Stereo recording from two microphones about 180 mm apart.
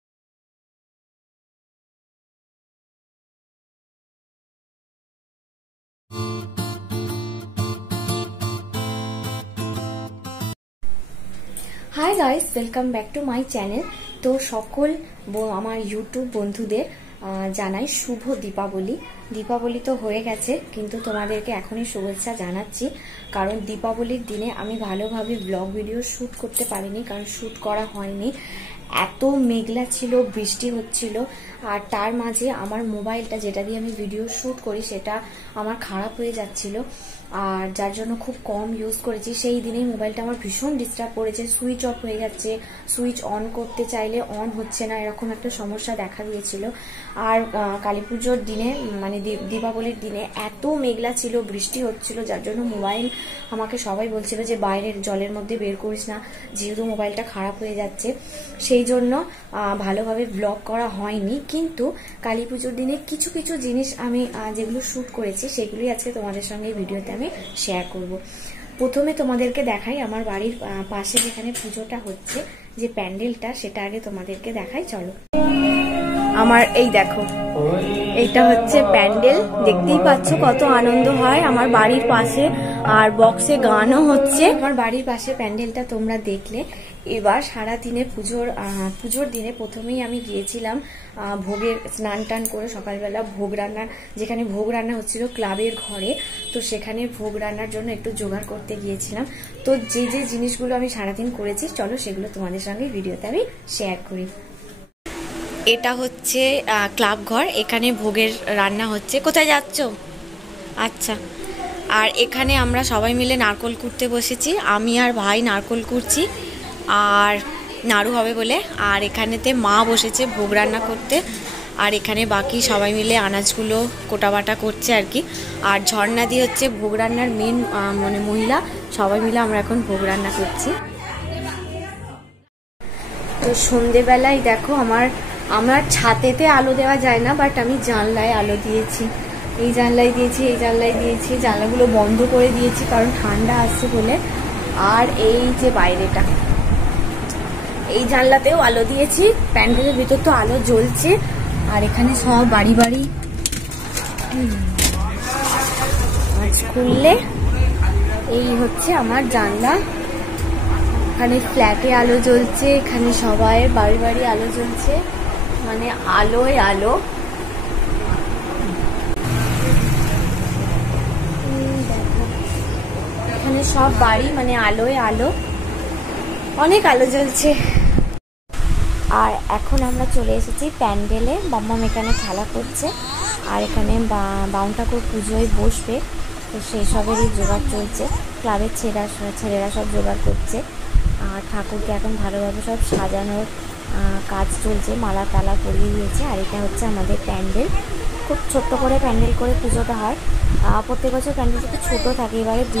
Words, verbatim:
High guys welcome back to my channel. तो सकल आमार यूट्यूब बंधुदेर जानाई शुभ दीपावली। दीपावली तो होये गेछे किन्तु तोमादेरके एखोनी शुभेच्छा जानाच्छि, कारण दीपावलिर दिने आमी भालोभाबे ब्लग भिडियो शुट करते पारिनी, कारण शुट करा हयनि। एत मेघला छिलो, बृष्टि हच्छिलो, और तार माझे आमार मोबाइलटा जेटा दिये आमी भिडियो शुट करी सेटा आमार खाराप हये जाच्छिलो, और जार जोन्नो खूब कम यूज करेছি। সেই দিনেই মোবাইলটা আমার ভীষণ ডিস্টার্ব করেছে, সুইচ অফ হয়ে যাচ্ছে, সুইচ অন করতে চাইলে অন হচ্ছে না, এরকম একটা সমস্যা দেখা দিয়েছিল। আর কালী পুজোর দিনে মানে দীপাবলির দিনে এত মেঘলা ছিল, বৃষ্টি হচ্ছিল, যার জন্য মোবাইল আমাকে সবাই বলছিল যে বাইরের জলের মধ্যে বের করিস না, যেহেতু মোবাইলটা খারাপ হয়ে যাচ্ছে। সেই জন্য ভালোভাবে ব্লগ করা হয়নি, কিন্তু কালী পুজোর দিনে কিছু কিছু জিনিস আমি যেগুলো শুট করেছি সেগুলোই আজকে তোমাদের সঙ্গে ভিডিওতে আমি শেয়ার করব। প্রথমে তোমাদেরকে দেখাই আমার বাড়ির পাশে যেখানে পুজোটা হচ্ছে যে প্যান্ডেলটা, সেটা আগে তোমাদেরকে দেখাই। চলো, আমার এই দেখো, এইটা হচ্ছে প্যান্ডেল, দেখতেই পাচ্ছ কত আনন্দ হয় আমার বাড়ির পাশে, আর বক্সে গানও হচ্ছে। আমার বাড়ির পাশে প্যান্ডেলটা তোমরা দেখলে। এবার সারা দিনে পুজোর পুজোর দিনে প্রথমেই আমি গিয়েছিলাম ভোগের স্নান টান করে সকালবেলা ভোগ রান্নার, যেখানে ভোগ রান্না হচ্ছিল ক্লাবের ঘরে, তো সেখানে ভোগ রান্নার জন্য একটু জোগাড় করতে গিয়েছিলাম। তো যে যে জিনিসগুলো আমি সারাদিন করেছি চলো সেগুলো তোমাদের সঙ্গে ভিডিওতে আমি শেয়ার করি। এটা হচ্ছে ক্লাব ঘর, এখানে ভোগের রান্না হচ্ছে। কোথায় যাচ্ছ? আচ্ছা। আর এখানে আমরা সবাই মিলে নারকোল কুটতে বসেছি, আমি আর ভাই নারকোল কুটছি, আর নাড়ু হবে বলে। আর এখানেতে মা বসেছে ভোগ রান্না করতে, আর এখানে বাকি সবাই মিলে আনাজগুলো কোটাবাটা করছে আর কি। আর ঝর্ণাদি হচ্ছে ভোগ রান্নার মেন মানে মহিলা, সবাই মিলে আমরা এখন ভোগ রান্না করছি। তো সন্ধেবেলায় দেখো আমার আমার ছাদেতে আলো দেওয়া যায় না, বাট আমি জানলায় আলো দিয়েছি, এই জানলায় দিয়েছি, এই জানলায় দিয়েছি, জানলাগুলো বন্ধ করে দিয়েছি কারণ ঠান্ডা আসছে বলে। আর এই যে বাইরেটা, এই জানলাতেও আলো দিয়েছি, প্যান্ডেলের ভিতর তো আলো জ্বলছে। আর এখানে সব বাড়ি বাড়ি আজ খুললে এই হচ্ছে আমার জানলা, এখানে ফ্ল্যাটে আলো জ্বলছে, এখানে সবাই বাড়ি বাড়ি আলো জ্বলছে, মানে আলোয় আলো। এখানে সব বাড়ি মানে আলোয় আলো, অনেক আলো জ্বলছে। আর এখন আমরা চলে এসেছি প্যান্ডেলে, মাম্মাম এখানে খেলা করছে, আর এখানে বাউন ঠাকুর পুজোয় বসবে, তো সেই সবেরই জোগাড় চলছে। ক্লাবের ছেলেরা ছেলেরা সব জোগাড় করছে, আর ঠাকুরকে এখন ভালোভাবে সব সাজানোর কাজ চলছে, মালা টালা পরিয়ে দিয়েছে। আর এটা হচ্ছে আমাদের প্যান্ডেল, খুব ছোট্ট করে প্যান্ডেল করে পুজোটা হয়, প্রত্যেক বছর প্যান্ডেলটা একটু ছোটো থাকে, এবারে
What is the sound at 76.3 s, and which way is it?
A woman's voice, 10° right (ahead or behind).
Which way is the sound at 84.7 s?
10° right (ahead or behind).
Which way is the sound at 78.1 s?
15° right (ahead or behind).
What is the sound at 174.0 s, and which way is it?
A woman's voice, 5° left (ahead or behind).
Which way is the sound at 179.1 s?
Centre (ahead or behind).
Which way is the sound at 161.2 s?
10° right (ahead or behind).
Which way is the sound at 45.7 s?
10° right (ahead or behind).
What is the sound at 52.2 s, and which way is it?
A woman's voice, 15° right (ahead or behind).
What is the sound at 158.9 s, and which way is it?
A woman's voice, 10° right (ahead or behind).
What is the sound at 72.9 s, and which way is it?
A woman's voice, 10° right (ahead or behind).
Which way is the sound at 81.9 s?
10° right (ahead or behind).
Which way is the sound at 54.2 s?
15° right (ahead or behind).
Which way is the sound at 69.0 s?
10° right (ahead or behind).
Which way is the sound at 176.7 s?
Centre (ahead or behind).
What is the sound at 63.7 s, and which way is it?
A woman's voice, 15° right (ahead or behind).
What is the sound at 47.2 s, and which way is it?
A woman's voice, 15° right (ahead or behind).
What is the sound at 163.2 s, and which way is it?
A woman's voice, 5° right (ahead or behind).